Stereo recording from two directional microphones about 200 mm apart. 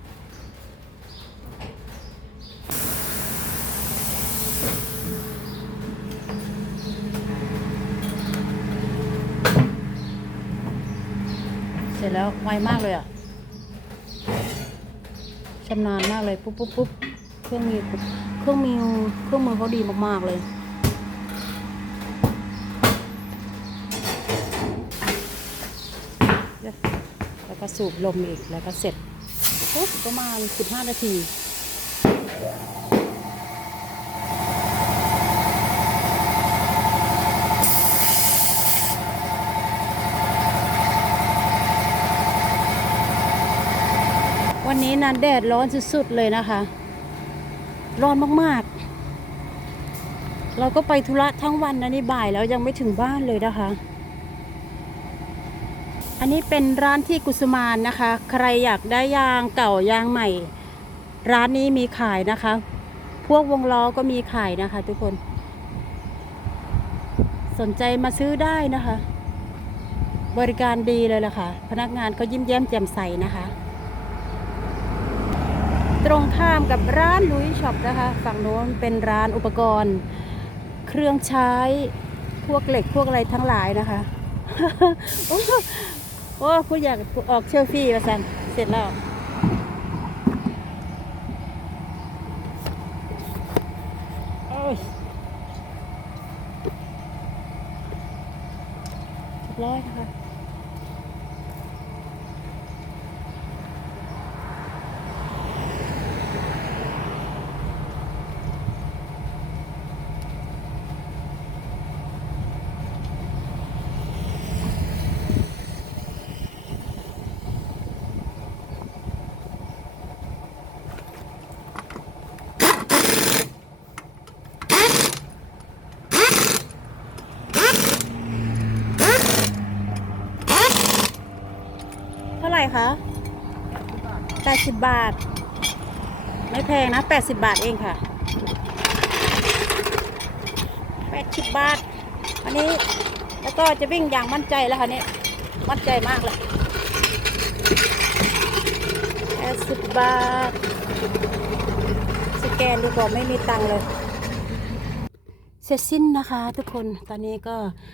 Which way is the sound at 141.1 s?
5° right (ahead or behind).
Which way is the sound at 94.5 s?
30° right (ahead or behind).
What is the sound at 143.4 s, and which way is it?
Speech, 5° left (ahead or behind).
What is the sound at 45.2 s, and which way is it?
Speech, 10° right (ahead or behind).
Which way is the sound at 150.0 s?
Centre (ahead or behind).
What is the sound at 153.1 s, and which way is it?
A woman's voice, 10° right (ahead or behind).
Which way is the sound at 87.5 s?
10° left (ahead or behind).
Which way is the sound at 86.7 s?
30° left (ahead or behind).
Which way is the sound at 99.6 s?
30° left (ahead or behind).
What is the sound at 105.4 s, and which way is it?
Vehicle, 35° right (ahead or behind).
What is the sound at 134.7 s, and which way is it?
Speech, 10° left (ahead or behind).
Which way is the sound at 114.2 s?
35° right (ahead or behind).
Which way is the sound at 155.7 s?
20° right (ahead or behind).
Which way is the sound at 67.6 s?
5° right (ahead or behind).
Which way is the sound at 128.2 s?
40° right (ahead or behind).